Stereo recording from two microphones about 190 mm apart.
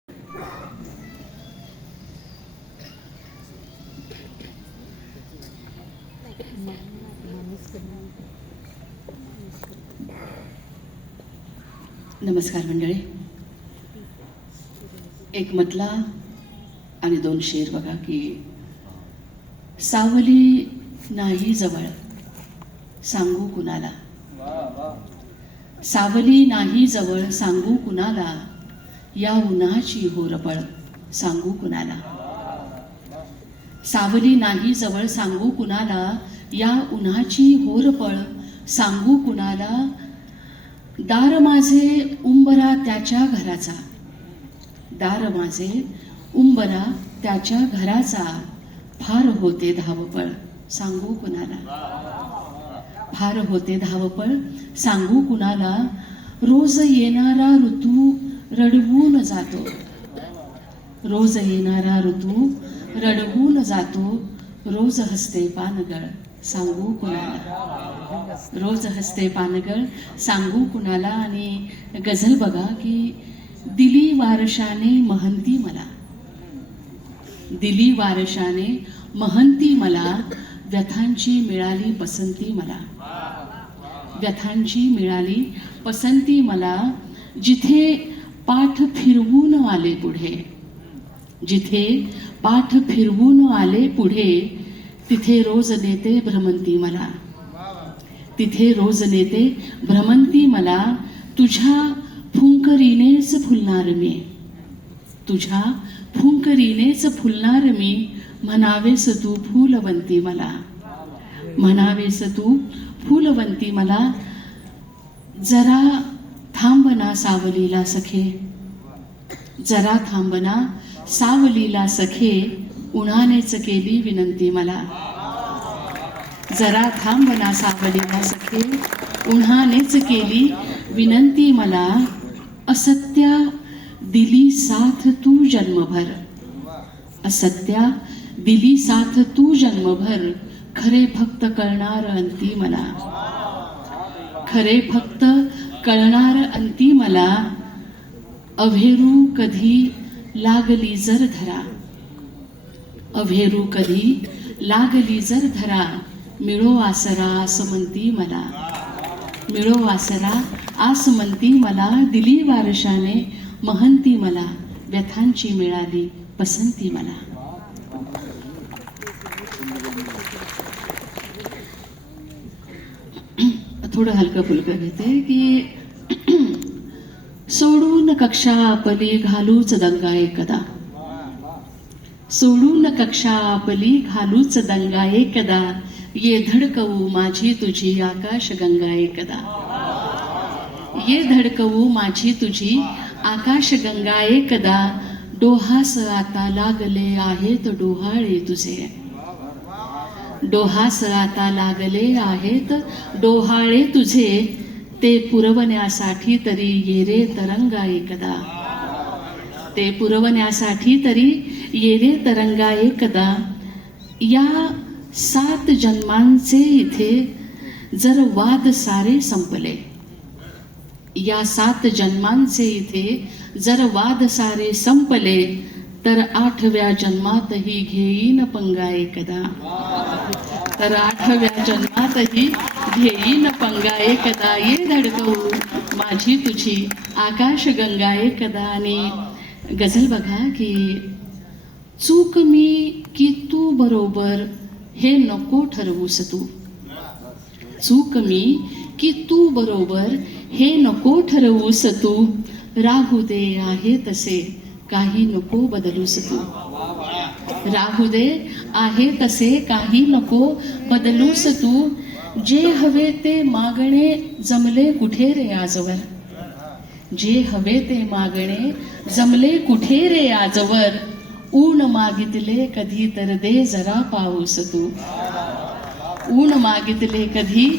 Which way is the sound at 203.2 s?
35° right (ahead or behind).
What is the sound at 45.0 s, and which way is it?
A woman's voice, 40° right (ahead or behind).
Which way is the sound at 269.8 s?
40° right (ahead or behind).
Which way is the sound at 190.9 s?
40° right (ahead or behind).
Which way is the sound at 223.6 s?
35° right (ahead or behind).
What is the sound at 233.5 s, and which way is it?
A woman's voice, 35° right (ahead or behind).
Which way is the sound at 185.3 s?
35° right (ahead or behind).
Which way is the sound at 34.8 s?
35° right (ahead or behind).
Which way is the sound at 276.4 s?
40° right (ahead or behind).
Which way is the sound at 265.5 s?
40° right (ahead or behind).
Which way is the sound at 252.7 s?
35° right (ahead or behind).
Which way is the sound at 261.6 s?
35° right (ahead or behind).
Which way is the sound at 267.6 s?
40° right (ahead or behind).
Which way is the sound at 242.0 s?
40° right (ahead or behind).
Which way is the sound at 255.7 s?
40° right (ahead or behind).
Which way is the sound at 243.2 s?
35° right (ahead or behind).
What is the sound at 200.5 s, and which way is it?
A woman's voice, 40° right (ahead or behind).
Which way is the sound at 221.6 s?
35° right (ahead or behind).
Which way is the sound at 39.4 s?
40° right (ahead or behind).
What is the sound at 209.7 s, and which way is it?
A woman's voice, 40° right (ahead or behind).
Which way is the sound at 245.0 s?
35° right (ahead or behind).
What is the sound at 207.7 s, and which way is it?
A woman's voice, 40° right (ahead or behind).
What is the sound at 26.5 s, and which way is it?
A woman's voice, 35° right (ahead or behind).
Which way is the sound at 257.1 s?
35° right (ahead or behind).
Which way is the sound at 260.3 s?
40° right (ahead or behind).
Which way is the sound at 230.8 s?
35° right (ahead or behind).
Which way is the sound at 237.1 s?
40° right (ahead or behind).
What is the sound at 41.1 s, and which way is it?
A woman's voice, 40° right (ahead or behind).